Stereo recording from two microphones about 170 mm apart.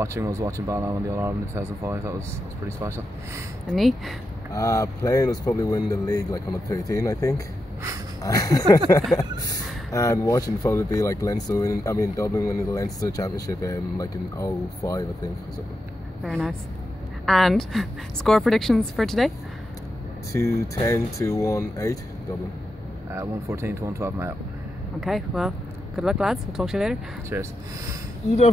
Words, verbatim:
Watching, I was watching Ballon on the All-Ireland in two thousand five, that was, that was pretty special. And me? Uh, playing was probably winning the league like on a thirteen, I think. And watching probably be like Leinster winning, I mean Dublin winning the Leinster Championship um, like in oh five, I think. Or something. Very nice. And score predictions for today? two ten to one eight, Dublin. Uh, one fourteen to one twelve, Mayo. Okay, well, good luck lads, we'll talk to you later. Cheers. You don't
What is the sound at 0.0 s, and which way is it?
Speech, 15° right (ahead or behind).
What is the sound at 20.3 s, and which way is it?
Speech, 15° left (ahead or behind).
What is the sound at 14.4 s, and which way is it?
Speech, 20° left (ahead or behind).